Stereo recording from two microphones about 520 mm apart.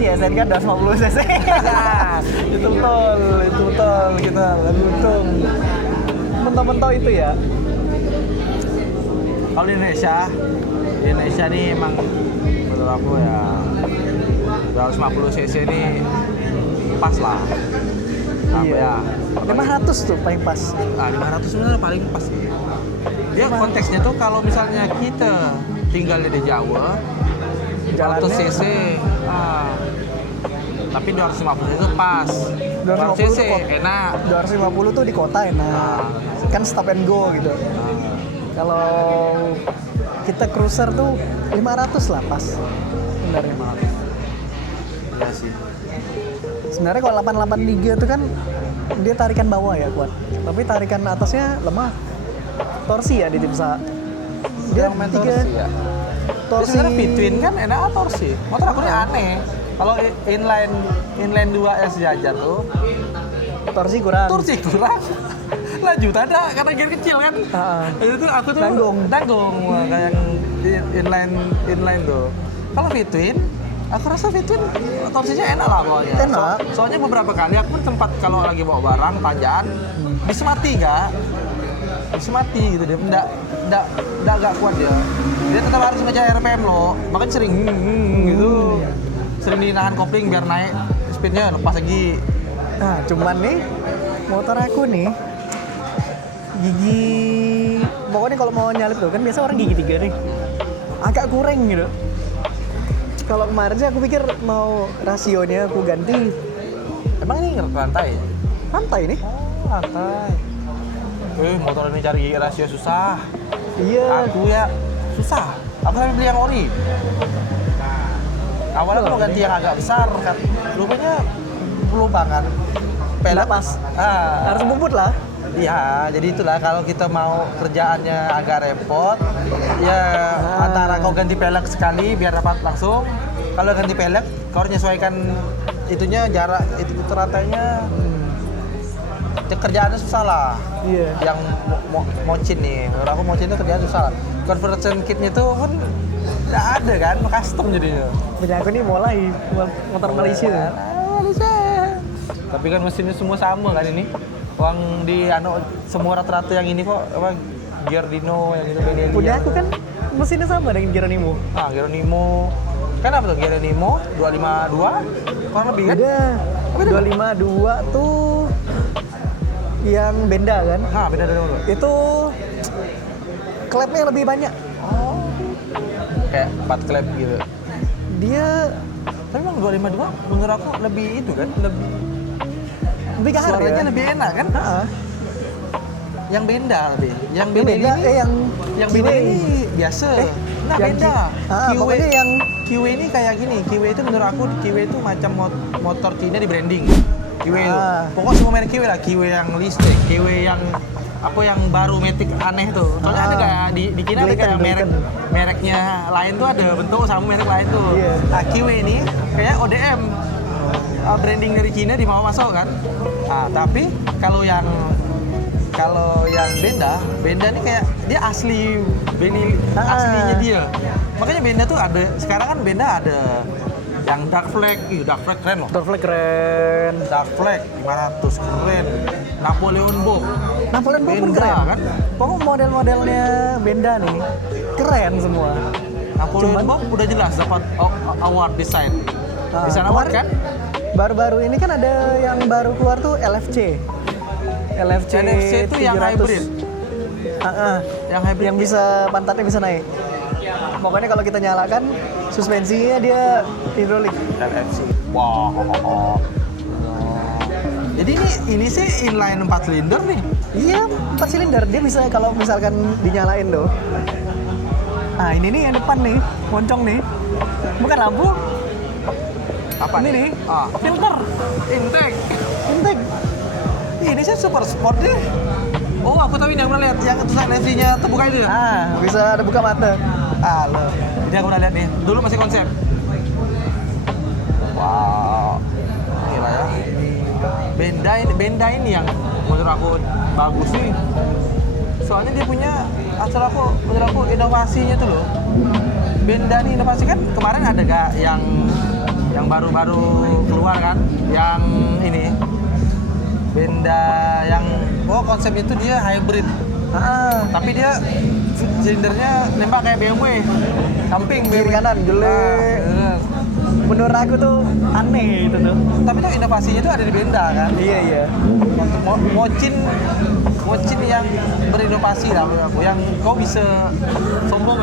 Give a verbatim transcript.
S N K dua ratus lima puluh cc. Itu betul, itu betul kita untung. Mentok-mentok itu ya. Kalau di Indonesia, di Indonesia nih emang menurut aku ya dua ratus lima puluh cc ini pas lah. Apa iya. Ya? lima ratus tuh paling pas. Nah, lima ratus sebenarnya paling pas. Dia konteksnya tuh kalau misalnya kita tinggal di Jawa, jalannya seratus cc. Ah. Tapi dua ratus lima puluh itu pas. dua ratus lima puluh cc enak. dua ratus lima puluh tuh di kota enak. Nah. Kan stop and go gitu. Nah. Kalau kita cruiser tuh lima ratus lah pas. Sebenarnya. Iya sih. Sebenarnya kalau delapan puluh delapan tiga itu kan dia tarikan bawah ya kuat. Tapi tarikan atasnya lemah. Torsi ya di Timsa. Dia main tiga. Torsi ya. Torsi sebenarnya between kan enak torsi. Motor aku ini aneh. Kalau inline inline dua S Jajar tuh torsi kurang. Torsi kurang. Lanjut ada karena gear kecil kan. Heeh. Itu tuh aku tuh nanggung. Nanggung kayak inline inline tuh. Kalau between aku rasa between torsinya enak lah pokoknya. Enak. So, soalnya beberapa kali aku pun tempat kalau lagi bawa barang tanjakan hmm. bisa mati enggak? Bisa mati gitu dia. Enggak enggak enggak enggak kuat dia. Dia tetap harus ngejar R P M loh. Makanya sering hmm, gitu. Sering dinahan kopling biar naik speednya lepas lagi. Nah, cuman nih motor aku nih gigi pokoknya kalau mau nyalip tuh kan biasa orang gigi tiga nih. Agak kurang gitu. Kalau kemarin sih aku pikir mau rasionya aku ganti. Emang ini rantai? Rantai nih. Oh, rantai. Eh, motor ini cari rasio susah. Iya. Aku ya susah. Aku sampai beli yang ori. Awalnya aku mau ganti yang agak besar kan. Rupanya pelubangan. Pelek pas. Ah, harus bubut lah. Iya, jadi itulah kalau kita mau kerjaannya agak repot, ya ah. antara kau ganti pelek sekali biar dapat langsung. Kalau ganti pelek, kau harus menyesuaikan itunya jarak itu, itu rantainya. Hmm. Kerjaannya susah lah. Iya. Yang mo mo mocin nih, menurut aku mocin itu kerjaan susah. Conversion kitnya tuh pun nggak ada kan, custom jadinya. Punya aku nih mulai motor Malaysia. Malaysia. Tapi kan mesinnya semua sama kan ini. Uang di anu semua rata-rata yang ini kok apa Giardino yang itu beda. Punya aku kan mesinnya sama dengan Geronimo. Ah, Geronimo. Kan apa tuh Geronimo dua lima dua kurang lebih kan? Beda. dua lima dua tuh yang Benda kan? Ah, Benda dulu. Itu Klepnya lebih banyak. Oh. Kayak empat klep gitu. Dia tapi emang dua lima dua menurut aku lebih itu kan, lebih lebih gahar suaranya ya? Lebih enak kan? Heeh. Yang benda lebih. Yang beda ini eh, yang yang beda ini biasa. Eh, nah beda. Ah, Q W yang Q W ini kayak gini. Q W itu menurut aku Q W itu macam motor Cina di branding. Q W itu. Ah. Pokoknya semua merek Q W lah. Q W yang listrik, Q W yang apa yang baru Matic aneh tuh. Soalnya ah. ada kayak di di China ada kayak merek mereknya lain tuh ada bentuk sama merek lain tuh. Yeah. Nah, Q W ini kayak O D M. Uh, branding dari Cina dibawa masuk kan. Nah, tapi kalau yang Kalau yang Benda, Benda ini kayak dia asli Benny, ah. aslinya dia. Makanya Benda tuh ada, sekarang kan Benda ada yang Dark Flag, ih Dark Flag keren loh. Dark Flag keren. Dark Flag lima ratus keren. Napoleon Bob. Napoleon Bob pun keren kan? Pokoknya model-modelnya Benda nih keren semua. Napoleon Cuman, Bob udah jelas dapat award design. Uh, desain award kan? Baru-baru ini kan ada yang baru keluar tuh L F C. L F C, L F C itu yang hybrid. Uh-uh. Yang hybrid yang bisa pantatnya bisa naik. Pokoknya kalau kita nyalakan suspensinya dia hidrolik. L F C. Wow. wow. Jadi ini ini sih inline empat silinder nih. Iya, empat silinder. Dia bisa kalau misalkan dinyalain tuh. Nah, ini nih yang depan nih, moncong nih. Bukan lampu. Apa ini nih? Ah. Filter. Intake. Intake. Ini sih super sport deh. Oh, aku tahu ini yang pernah lihat yang tulisan F C-nya terbuka itu ya? Ah, bisa ada buka mata. Ah, loh. Ini aku pernah lihat nih. Dulu masih konsep. Wow. Gila ya. Benda ini, Benda ini yang menurut aku bagus sih. Soalnya dia punya asal aku menurut aku inovasinya tuh loh. Benda nih inovasi kan kemarin ada gak yang yang baru-baru keluar kan? Yang ini Benda yang oh konsepnya itu dia hybrid. Ah, tapi dia silindernya nembak kayak B M W. Samping kiri kanan jelek. Nah, menurut aku tuh aneh itu tuh. Tapi tuh inovasinya tuh ada di Benda kan? Iya iya. Mo mocin mocin yang berinovasi lah menurut aku. Yang kau bisa sombong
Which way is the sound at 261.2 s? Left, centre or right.
Right.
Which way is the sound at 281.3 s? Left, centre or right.
Left.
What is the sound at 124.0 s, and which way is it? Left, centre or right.
Speech, left.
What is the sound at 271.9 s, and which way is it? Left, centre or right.
Speech, left.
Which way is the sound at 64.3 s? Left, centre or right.
Left.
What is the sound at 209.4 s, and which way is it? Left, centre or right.
Music, left.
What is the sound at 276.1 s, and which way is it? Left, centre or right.
Speech, left.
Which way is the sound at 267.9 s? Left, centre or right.
Right.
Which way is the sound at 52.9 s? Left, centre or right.
Right.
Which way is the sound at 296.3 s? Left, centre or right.
Left.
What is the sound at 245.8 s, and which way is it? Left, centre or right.
Speech, left.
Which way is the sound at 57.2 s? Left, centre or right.
Left.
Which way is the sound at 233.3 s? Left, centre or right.
Right.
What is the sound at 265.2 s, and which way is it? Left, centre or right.
Speech, right.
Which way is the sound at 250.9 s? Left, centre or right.
Right.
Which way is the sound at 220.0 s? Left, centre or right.
Right.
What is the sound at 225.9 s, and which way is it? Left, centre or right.
Speech, right.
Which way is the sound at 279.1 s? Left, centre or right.
Right.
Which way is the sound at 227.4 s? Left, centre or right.
Left.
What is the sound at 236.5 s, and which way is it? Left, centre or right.
Speech, left.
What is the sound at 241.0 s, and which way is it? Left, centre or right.
Speech, right.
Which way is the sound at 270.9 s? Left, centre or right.
Right.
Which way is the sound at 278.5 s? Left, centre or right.
Right.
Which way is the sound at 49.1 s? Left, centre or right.
Right.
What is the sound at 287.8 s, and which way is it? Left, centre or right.
Speech, left.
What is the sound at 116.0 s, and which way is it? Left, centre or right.
Music, left.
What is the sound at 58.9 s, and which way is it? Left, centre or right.
Speech, left.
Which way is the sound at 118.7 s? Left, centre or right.
Left.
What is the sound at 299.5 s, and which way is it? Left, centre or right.
Speech, left.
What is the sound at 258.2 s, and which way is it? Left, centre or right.
Speech, left.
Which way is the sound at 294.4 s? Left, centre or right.
Left.